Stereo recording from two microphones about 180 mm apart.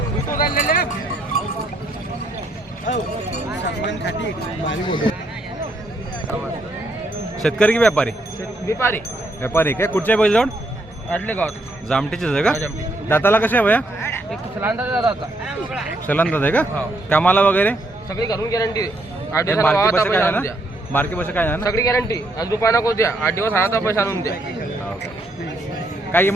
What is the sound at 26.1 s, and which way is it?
A man's voice, 10° left (ahead or behind).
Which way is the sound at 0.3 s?
50° left (ahead or behind).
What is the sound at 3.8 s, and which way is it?
Speech, 85° left.